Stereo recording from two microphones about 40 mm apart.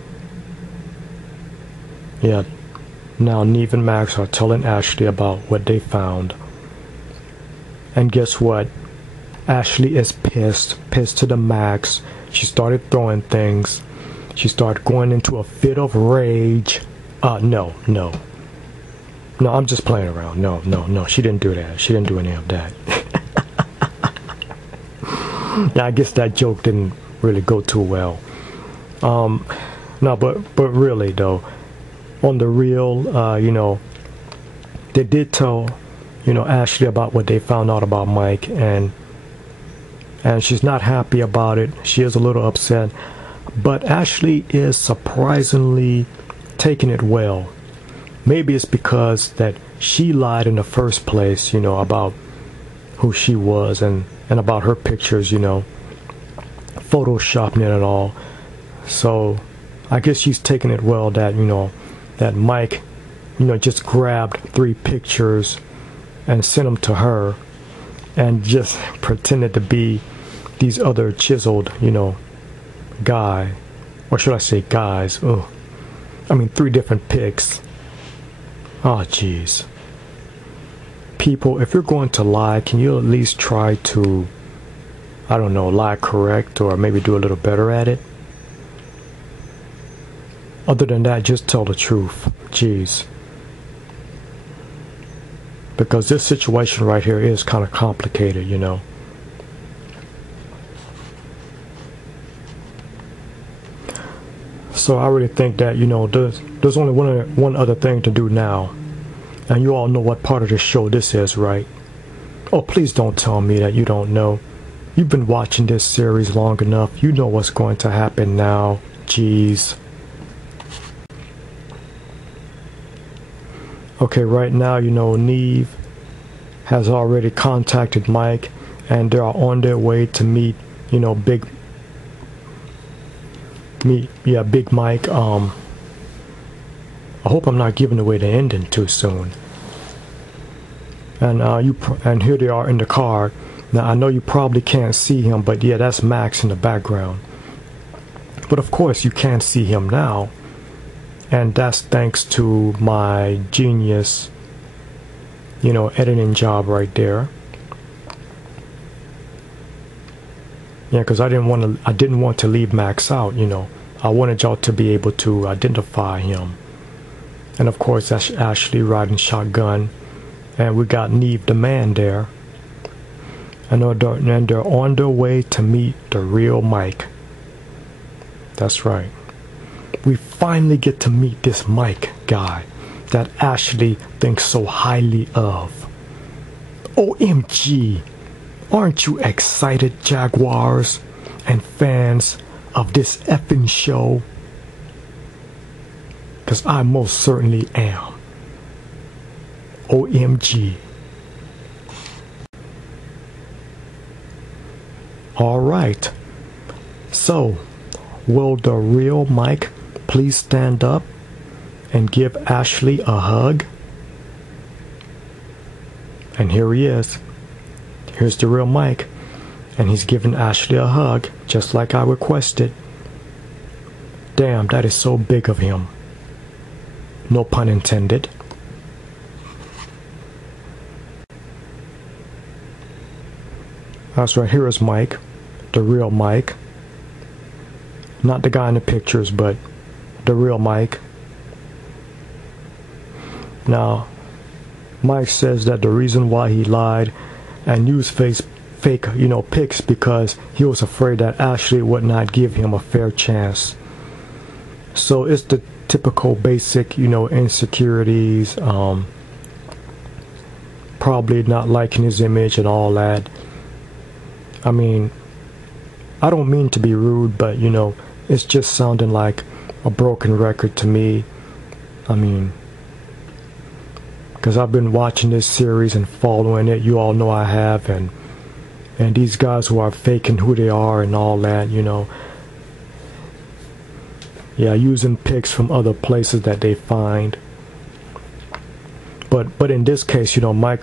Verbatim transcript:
Yeah, now Neve and Max are telling Ashley about what they found. And guess what? Ashley is pissed, pissed to the max. She started throwing things. She started going into a fit of rage. Uh, no, no. No, I'm just playing around. No, no, no. She didn't do that. She didn't do any of that. Yeah, I guess that joke didn't really go too well. Um, no, but but really though, on the real, uh, you know, they did tell, you know, Ashley about what they found out about Mike, and and she's not happy about it. She is a little upset, but Ashley is surprisingly taking it well. Maybe it's because that she lied in the first place, you know, about who she was and and about her pictures, you know, photoshopping it and all. So I guess she's taking it well that, you know, that Mike, you know, just grabbed three pictures and sent them to her and just pretended to be these other chiseled, you know, guy, or should I say guys? Oh, I mean three different pics. Oh jeez. People, if you're going to lie, can you at least try to, I don't know, lie correct, or maybe do a little better at it? Other than that, just tell the truth. Jeez. Because this situation right here is kind of complicated, you know. So I really think that, you know, there's, there's only one, one other thing to do now. And you all know what part of the show this is, right? Oh, please don't tell me that you don't know. You've been watching this series long enough. You know what's going to happen now. Jeez. Okay, right now, you know, Neve has already contacted Mike, and they are on their way to meet, you know, Big, meet, yeah, Big Mike. Um, I hope I'm not giving away the ending too soon. And uh, you pr and here they are in the car. Now I know you probably can't see him, but yeah, that's Max in the background. But of course you can't see him now, and that's thanks to my genius, you know, editing job right there. Yeah, because I didn't want to. I didn't want to leave Max out. You know, I wanted y'all to be able to identify him. And of course that's Ashley riding shotgun, and we got Neve the man there, and they're, and they're on their way to meet the real Mike. That's right, we finally get to meet this Mike guy that Ashley thinks so highly of. O M G, aren't you excited, Jaguars and fans of this effing show? Because I most certainly am. O M G. Alright. So, will the real Mike please stand up and give Ashley a hug? And here he is. Here's the real Mike. And he's giving Ashley a hug, just like I requested. Damn, that is so big of him. No pun intended. That's right, here is Mike, the real Mike. Not the guy in the pictures, but the real Mike. Now, Mike says that the reason why he lied and used face, fake, you know, pics because he was afraid that Ashley would not give him a fair chance. So it's the typical basic, you know, insecurities, um, probably not liking his image and all that. I mean, I don't mean to be rude, but you know, it's just sounding like a broken record to me. I mean, because I've been watching this series and following it, you all know I have, and and these guys who are faking who they are and all that, you know, yeah, using pics from other places that they find. But but in this case, you know, Mike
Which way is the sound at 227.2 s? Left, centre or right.
Right.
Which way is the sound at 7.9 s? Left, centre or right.
Right.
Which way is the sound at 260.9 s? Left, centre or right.
Right.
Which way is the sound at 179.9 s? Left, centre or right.
Right.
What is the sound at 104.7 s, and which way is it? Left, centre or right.
Speech, right.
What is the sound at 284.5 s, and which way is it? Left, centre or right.
Speech, right.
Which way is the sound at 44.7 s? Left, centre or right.
Right.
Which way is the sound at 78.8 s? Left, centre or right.
Right.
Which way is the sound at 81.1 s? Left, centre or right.
Right.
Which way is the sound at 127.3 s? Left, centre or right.
Right.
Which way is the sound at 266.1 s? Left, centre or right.
Right.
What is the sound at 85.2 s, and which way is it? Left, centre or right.
Speech, right.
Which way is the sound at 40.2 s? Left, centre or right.
Right.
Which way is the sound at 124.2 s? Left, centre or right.
Right.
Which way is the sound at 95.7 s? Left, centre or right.
Right.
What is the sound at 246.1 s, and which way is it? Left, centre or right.
Speech, right.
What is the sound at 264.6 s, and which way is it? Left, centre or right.
Speech, right.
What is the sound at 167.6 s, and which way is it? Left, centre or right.
A man's voice, right.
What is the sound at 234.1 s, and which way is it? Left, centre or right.
Speech, right.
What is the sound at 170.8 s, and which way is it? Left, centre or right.
Speech, right.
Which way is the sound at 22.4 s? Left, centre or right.
Right.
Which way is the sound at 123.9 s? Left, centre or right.
Right.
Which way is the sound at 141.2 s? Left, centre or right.
Right.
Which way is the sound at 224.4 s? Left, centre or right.
Right.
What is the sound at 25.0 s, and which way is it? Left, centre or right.
Speech, right.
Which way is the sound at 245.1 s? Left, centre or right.
Right.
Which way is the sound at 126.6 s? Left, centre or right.
Right.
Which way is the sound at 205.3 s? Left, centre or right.
Right.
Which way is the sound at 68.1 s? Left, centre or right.
Right.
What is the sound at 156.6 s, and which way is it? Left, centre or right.
Speech, right.